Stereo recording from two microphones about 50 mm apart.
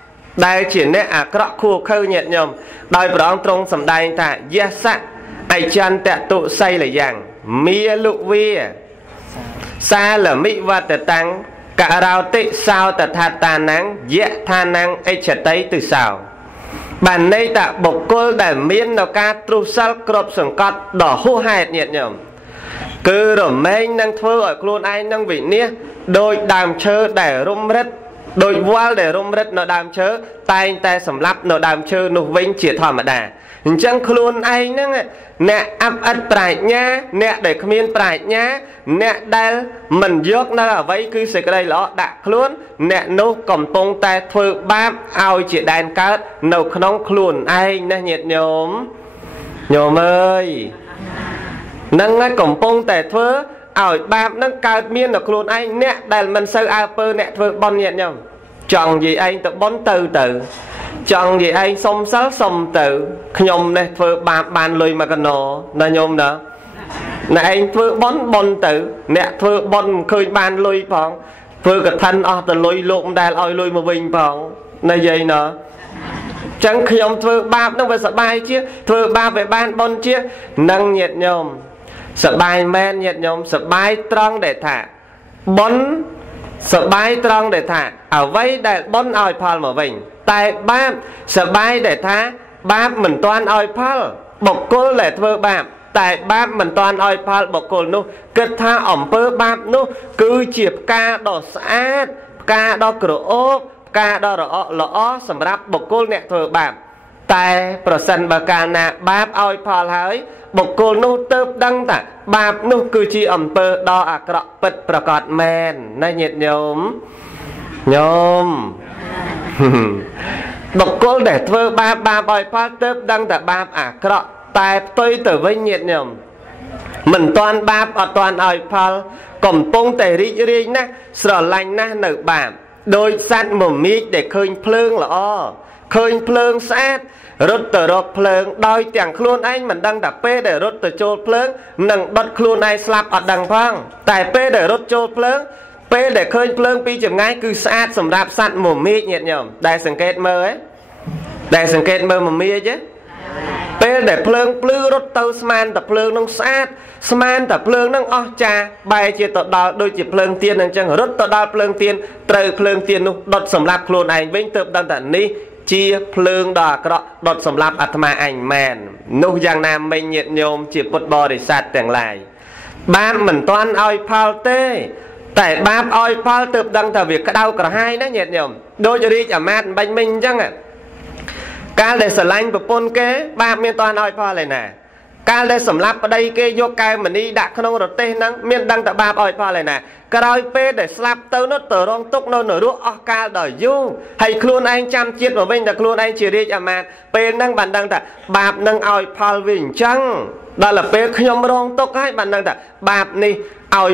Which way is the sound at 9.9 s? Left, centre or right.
Centre.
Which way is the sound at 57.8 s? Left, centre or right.
Right.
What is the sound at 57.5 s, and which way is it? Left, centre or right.
A man's voice, right.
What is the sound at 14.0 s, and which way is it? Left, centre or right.
A man's voice, right.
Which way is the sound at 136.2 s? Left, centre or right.
Right.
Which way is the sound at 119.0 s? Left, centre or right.
Left.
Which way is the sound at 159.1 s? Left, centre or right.
Right.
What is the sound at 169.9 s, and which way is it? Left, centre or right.
A man's voice, right.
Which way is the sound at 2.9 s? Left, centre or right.
Right.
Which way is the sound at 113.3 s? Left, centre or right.
Right.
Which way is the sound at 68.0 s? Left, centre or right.
Right.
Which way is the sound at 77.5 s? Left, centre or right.
Centre.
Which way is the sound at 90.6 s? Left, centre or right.
Right.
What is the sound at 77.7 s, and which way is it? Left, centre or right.
A man's voice, right.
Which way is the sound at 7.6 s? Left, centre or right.
Right.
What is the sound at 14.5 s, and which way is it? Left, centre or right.
A man's voice, centre.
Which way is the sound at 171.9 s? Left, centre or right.
Centre.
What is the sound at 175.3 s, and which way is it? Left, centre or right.
A man's voice, right.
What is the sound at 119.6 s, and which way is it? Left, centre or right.
A man's voice, right.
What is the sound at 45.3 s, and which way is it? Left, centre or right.
A man's voice, right.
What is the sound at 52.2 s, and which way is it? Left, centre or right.
A man's voice, right.